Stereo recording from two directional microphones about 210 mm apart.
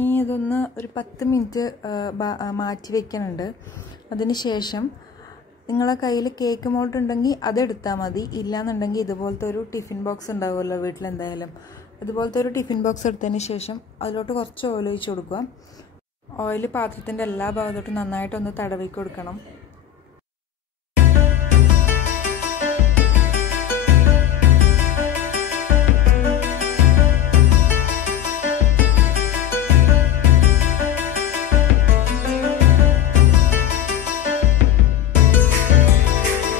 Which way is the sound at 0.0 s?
10° left (ahead or behind).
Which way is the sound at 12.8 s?
35° left (ahead or behind).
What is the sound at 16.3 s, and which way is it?
A woman's voice, 10° left (ahead or behind).